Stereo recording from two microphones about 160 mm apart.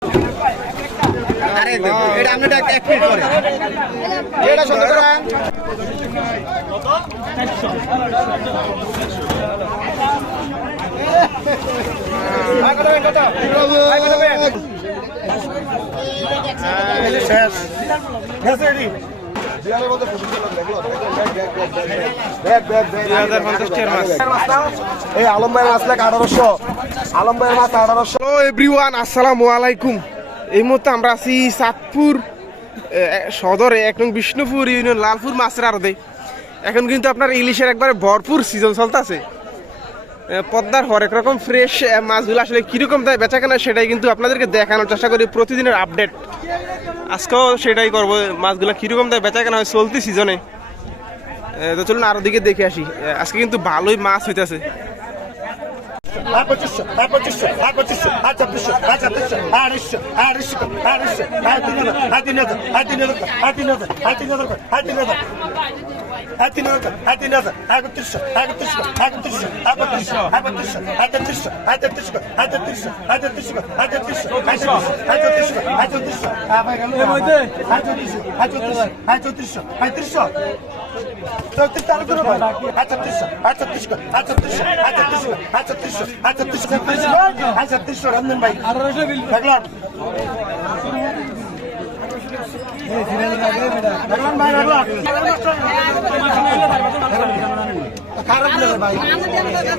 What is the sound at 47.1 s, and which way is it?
Speech, centre (ahead or behind).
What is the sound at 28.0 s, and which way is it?
Speech, centre (ahead or behind).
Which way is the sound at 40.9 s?
20° right (ahead or behind).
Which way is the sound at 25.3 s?
25° right (ahead or behind).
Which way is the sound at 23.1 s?
10° right (ahead or behind).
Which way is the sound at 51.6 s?
15° left (ahead or behind).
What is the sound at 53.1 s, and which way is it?
Speech, centre (ahead or behind).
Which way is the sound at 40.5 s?
Centre (ahead or behind).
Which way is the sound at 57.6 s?
85° right.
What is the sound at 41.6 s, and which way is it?
Speech, centre (ahead or behind).